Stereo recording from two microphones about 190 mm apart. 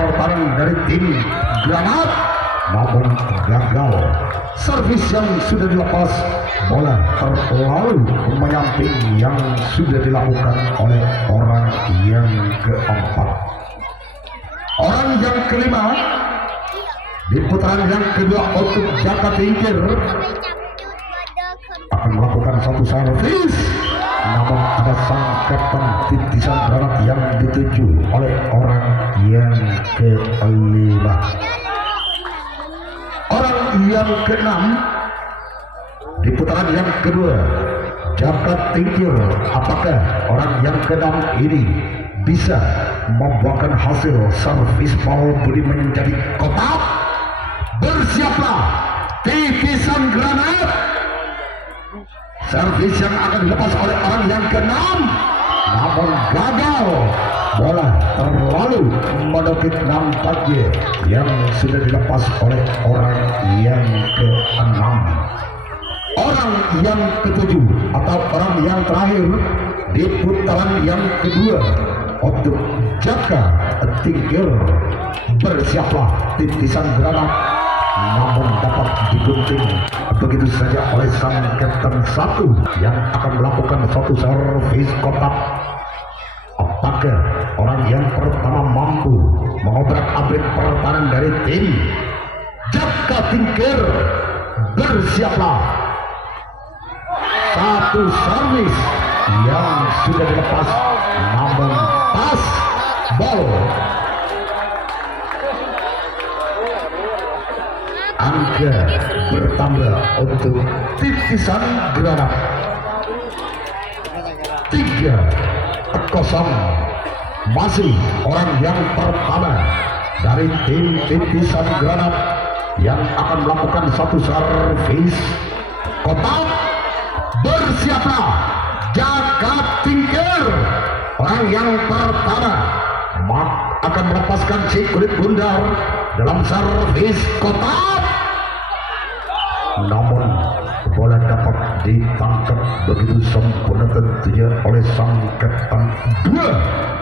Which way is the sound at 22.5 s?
20° left (ahead or behind).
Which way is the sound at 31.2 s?
60° right (ahead or behind).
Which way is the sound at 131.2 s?
20° left (ahead or behind).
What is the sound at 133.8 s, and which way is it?
Music, 20° left (ahead or behind).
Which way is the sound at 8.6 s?
60° right (ahead or behind).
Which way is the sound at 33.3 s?
20° left (ahead or behind).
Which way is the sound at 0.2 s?
20° left (ahead or behind).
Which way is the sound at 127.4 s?
20° left (ahead or behind).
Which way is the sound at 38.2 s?
20° left (ahead or behind).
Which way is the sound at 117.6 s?
20° left (ahead or behind).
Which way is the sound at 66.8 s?
20° left (ahead or behind).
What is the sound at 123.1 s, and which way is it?
A man's voice, 20° left (ahead or behind).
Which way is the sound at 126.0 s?
20° left (ahead or behind).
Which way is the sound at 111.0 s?
20° left (ahead or behind).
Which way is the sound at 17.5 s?
20° left (ahead or behind).